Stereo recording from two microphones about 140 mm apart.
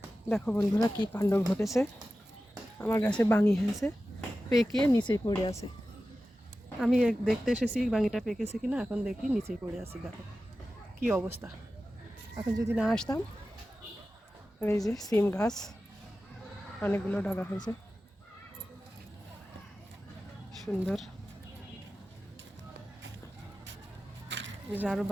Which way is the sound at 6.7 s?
5° right (ahead or behind).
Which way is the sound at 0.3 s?
5° left (ahead or behind).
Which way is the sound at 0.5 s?
20° left (ahead or behind).